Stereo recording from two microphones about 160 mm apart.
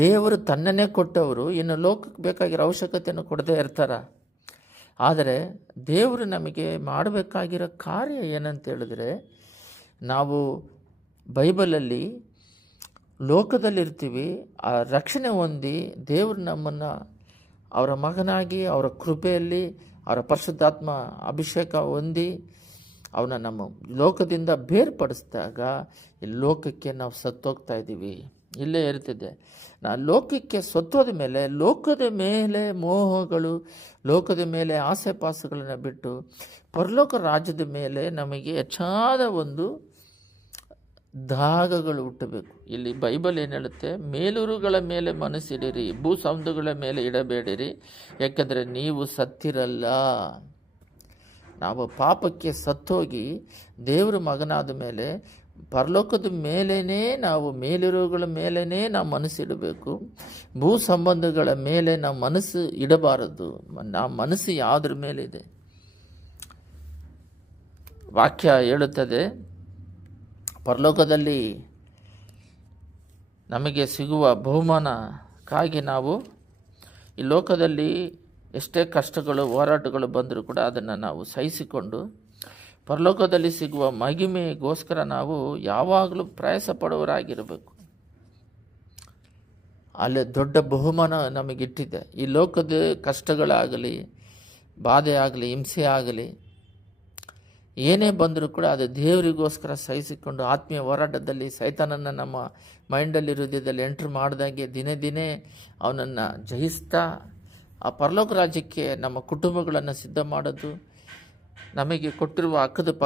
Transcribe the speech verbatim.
ದೇವರು ತನ್ನನ್ನೇ ಕೊಟ್ಟವರು ಇನ್ನು ಲೋಕಕ್ಕೆ ಬೇಕಾಗಿರೋ ಅವಶ್ಯಕತೆಯನ್ನು ಕೊಡದೇ ಇರ್ತಾರ. ಆದರೆ ದೇವರು ನಮಗೆ ಮಾಡಬೇಕಾಗಿರೋ ಕಾರ್ಯ ಏನಂತ ಹೇಳಿದ್ರೆ, ನಾವು ಬೈಬಲಲ್ಲಿ ಲೋಕದಲ್ಲಿರ್ತೀವಿ, ಆ ರಕ್ಷಣೆ ಹೊಂದಿ ದೇವರು ನಮ್ಮನ್ನು ಅವರ ಮಗನಾಗಿ ಅವರ ಕೃಪೆಯಲ್ಲಿ ಅವರ ಪರಿಶುದ್ಧಾತ್ಮ ಅಭಿಷೇಕ ಹೊಂದಿ ಅವನ ನಮ್ಮ ಲೋಕದಿಂದ ಬೇರ್ಪಡಿಸಿದಾಗ ಈ ಲೋಕಕ್ಕೆ ನಾವು ಸತ್ತೋಗ್ತಾ ಇದ್ದೀವಿ. ಇಲ್ಲೇ ಇರ್ತಿದ್ದೆ ನಾ ಲೋಕಕ್ಕೆ ಸತ್ತೋದ ಮೇಲೆ ಲೋಕದ ಮೇಲೆ ಮೋಹಗಳು, ಲೋಕದ ಮೇಲೆ ಆಸೆ ಪಾಸಗಳನ್ನು ಬಿಟ್ಟು ಪರಲೋಕ ರಾಜ್ಯದ ಮೇಲೆ ನಮಗೆ ಹೆಚ್ಚಾದ ಒಂದು ದಾಗಗಳು ಹುಟ್ಟಬೇಕು. ಇಲ್ಲಿ ಬೈಬಲ್ ಏನು ಹೇಳುತ್ತೆ, ಮೇಲೂರುಗಳ ಮೇಲೆ ಮನಸ್ಸಿಡಿರಿ, ಭೂ ಸಮುದ್ರಗಳ ಮೇಲೆ ಇಡಬೇಡಿರಿ, ಯಾಕೆಂದರೆ ನೀವು ಸತ್ತಿರಲ್ಲ. ನಾವು ಪಾಪಕ್ಕೆ ಸತ್ತೋಗಿ ದೇವರ ಮಗನಾದ ಮೇಲೆ ಪರಲೋಕದ ಮೇಲೇ ನಾವು ಮೇಲಿರುವುಗಳ ಮೇಲೇ ನಾವು ಮನಸ್ಸಿಡಬೇಕು. ಭೂ ಸಂಬಂಧಗಳ ಮೇಲೆ ನಾವು ಮನಸ್ಸು ಇಡಬಾರದು. ನಾವು ಮನಸ್ಸು ಯಾವುದ್ರ ಮೇಲಿದೆ? ವಾಕ್ಯ ಹೇಳುತ್ತದೆ, ಪರಲೋಕದಲ್ಲಿ ನಮಗೆ ಸಿಗುವ ಬಹುಮಾನಕ್ಕಾಗಿ ನಾವು ಈ ಲೋಕದಲ್ಲಿ ಎಷ್ಟೇ ಕಷ್ಟಗಳು ಹೋರಾಟಗಳು ಬಂದರೂ ಕೂಡ ಅದನ್ನು ನಾವು ಸಹಿಸಿಕೊಂಡು ಪರಲೋಕದಲ್ಲಿ ಸಿಗುವ ಮಹಿಮೆಗೋಸ್ಕರ ನಾವು ಯಾವಾಗಲೂ ಪ್ರಯಾಸ ಪಡುವವರಾಗಿರಬೇಕು. ಅಲ್ಲಿ ದೊಡ್ಡ ಬಹುಮಾನ ನಮಗಿಟ್ಟಿದೆ. ಈ ಲೋಕದ ಕಷ್ಟಗಳಾಗಲಿ, ಬಾಧೆ ಆಗಲಿ, ಹಿಂಸೆ ಆಗಲಿ, ಏನೇ ಬಂದರೂ ಕೂಡ ಅದು ದೇವರಿಗೋಸ್ಕರ ಸಹಿಸಿಕೊಂಡು ಆತ್ಮೀಯ ಹೋರಾಟದಲ್ಲಿ ಸೈತಾನನ್ನು ನಮ್ಮ ಮೈಂಡಲ್ಲಿ, ಹೃದಯದಲ್ಲಿ ಎಂಟ್ರ್ ಮಾಡಿದಾಗೆ ದಿನೇ ದಿನೇ ಅವನನ್ನು ಜಯಿಸ್ತಾ ಆ ಪರಲೋಕ ರಾಜ್ಯಕ್ಕೆ ನಮ್ಮ ಕುಟುಂಬಗಳನ್ನು ಸಿದ್ಧ ಮಾಡೋದು, ನಮಗೆ ಕೊಟ್ಟಿರುವ ಹಕ್ಕದ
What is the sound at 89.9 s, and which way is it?
Speech, 20° left (ahead or behind).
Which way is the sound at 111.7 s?
5° left (ahead or behind).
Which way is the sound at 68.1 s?
5° left (ahead or behind).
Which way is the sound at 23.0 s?
20° left (ahead or behind).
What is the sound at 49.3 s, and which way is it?
A woman's voice, 20° left (ahead or behind).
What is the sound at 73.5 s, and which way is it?
A man's voice, 5° right (ahead or behind).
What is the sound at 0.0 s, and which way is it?
A man's voice, 15° left (ahead or behind).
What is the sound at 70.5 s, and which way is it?
Speech, 20° left (ahead or behind).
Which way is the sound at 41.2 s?
15° left (ahead or behind).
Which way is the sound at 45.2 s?
5° left (ahead or behind).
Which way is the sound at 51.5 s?
20° left (ahead or behind).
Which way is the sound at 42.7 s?
5° left (ahead or behind).